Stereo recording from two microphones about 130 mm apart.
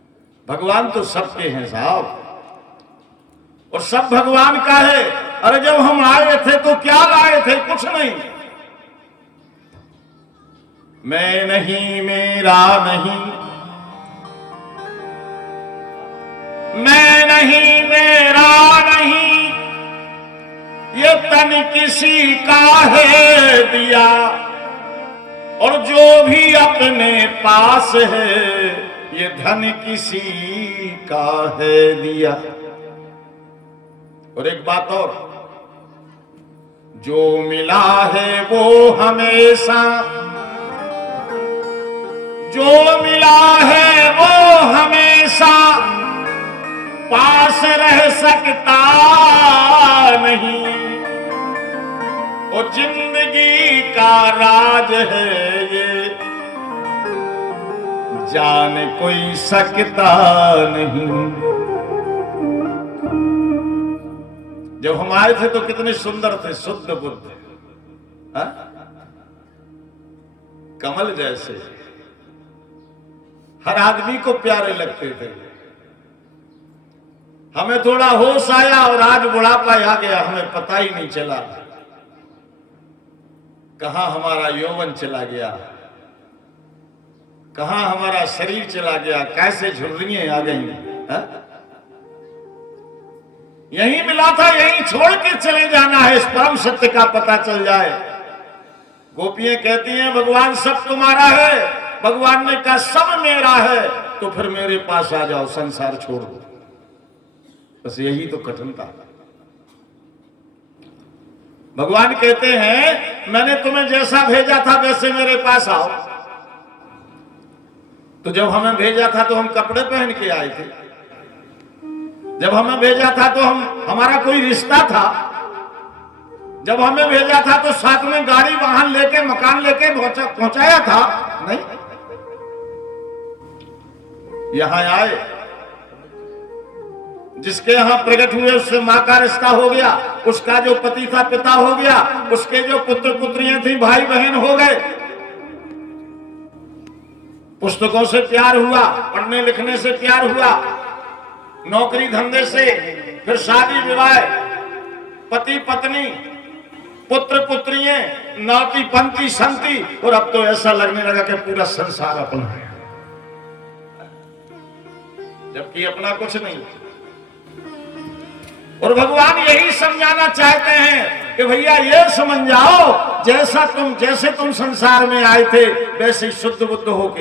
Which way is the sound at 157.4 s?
75° right (ahead or behind).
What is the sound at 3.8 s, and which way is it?
A man's voice, 20° left (ahead or behind).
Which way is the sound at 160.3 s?
70° right (ahead or behind).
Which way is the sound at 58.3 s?
20° left (ahead or behind).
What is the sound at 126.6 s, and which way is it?
A man's voice, 20° left (ahead or behind).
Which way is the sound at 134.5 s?
20° left (ahead or behind).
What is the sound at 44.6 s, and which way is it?
Music, 10° left (ahead or behind).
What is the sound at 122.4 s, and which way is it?
A man's voice, 20° left (ahead or behind).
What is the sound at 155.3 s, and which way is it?
Speech, 80° right.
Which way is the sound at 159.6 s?
80° right.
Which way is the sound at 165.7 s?
20° left (ahead or behind).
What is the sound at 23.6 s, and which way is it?
Music, 20° left (ahead or behind).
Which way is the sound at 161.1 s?
20° left (ahead or behind).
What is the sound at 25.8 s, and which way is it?
Mantra, 20° left (ahead or behind).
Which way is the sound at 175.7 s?
15° right (ahead or behind).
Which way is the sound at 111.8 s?
15° left (ahead or behind).